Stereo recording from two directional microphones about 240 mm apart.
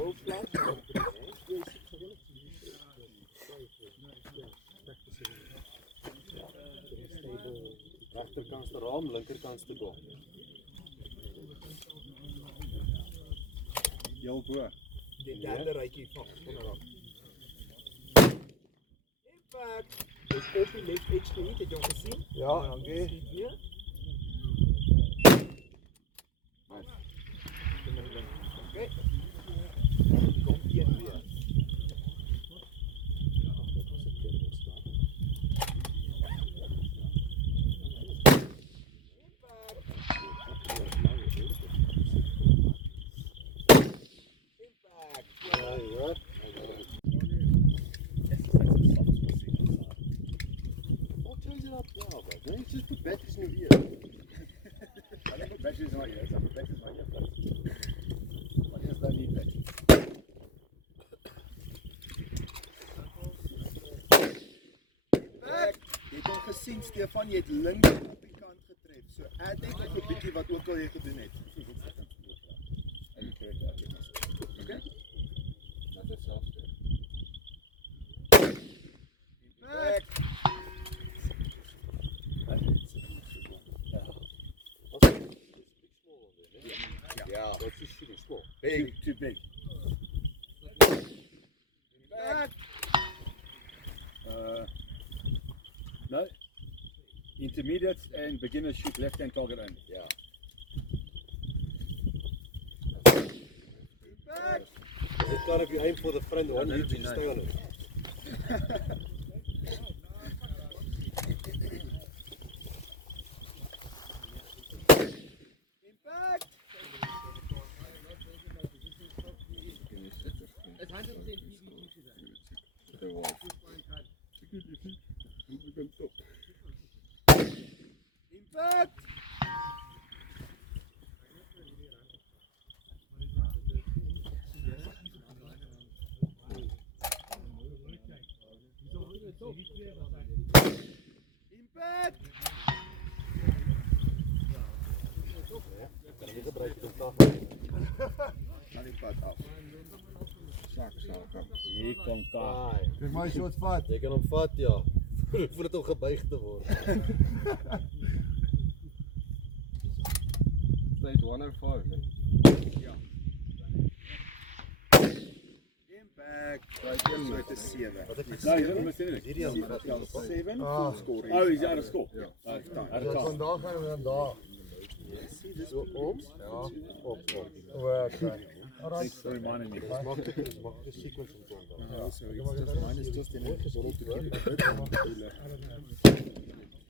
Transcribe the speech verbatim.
Regterkantste raam, linkerkantste dop. Heel bo. Die derde ruitjie van onderaf. Impact. Die kopie left edge gehit, het jy hom gesien? Ja, dankie. Oké. Kom een weer. Batteries nu hier. Alleen maar batteries maar hier. Dat batteries maar hier. Maar is daar niet batteries. Back. Jy het al gesien Stefan, jy het links op die kant getref. So add net op 'n bietjie wat ook al jy gedoen het. Okay. Dat is selfs. Back. Yeah, that's just shooting small. Big, too big. Back. Uh, no. Intermediate and beginners shoot left hand target in. Yeah. Back. It's got to be aimed for the front one. You just stay on it. Impact! Impact! Kan nie gebruik dit op aan die pad af. Sak, sak. Hier kom daai. Kyk my shot vat. Jy kan hom vat, ja. Voordat hom gebuig te word. State one oh five. Ja. Impact. Right, een met 'n sewe. Wat het jy? Nou, jy moet sê hierdie een wat jy op sewe full score. Oh, is daar 'n skop? Ja. Daar vandag gaan we dan daar. See this om? Ja. Op, op. Okay. Alright. Sorry, mine and you. Maak dit maak die sequence van dan. Ja, so it's just mine is just in it.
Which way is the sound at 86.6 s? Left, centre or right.
Right.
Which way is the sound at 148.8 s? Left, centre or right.
Left.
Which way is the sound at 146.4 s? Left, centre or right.
Left.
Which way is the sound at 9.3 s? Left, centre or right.
Left.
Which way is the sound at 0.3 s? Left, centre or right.
Left.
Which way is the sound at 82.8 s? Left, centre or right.
Left.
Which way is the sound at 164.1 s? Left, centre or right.
Right.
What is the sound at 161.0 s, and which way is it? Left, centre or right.
Speech, left.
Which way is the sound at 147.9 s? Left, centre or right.
Centre.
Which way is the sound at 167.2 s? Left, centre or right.
Left.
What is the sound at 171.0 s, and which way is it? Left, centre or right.
Speech, left.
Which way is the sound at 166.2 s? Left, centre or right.
Left.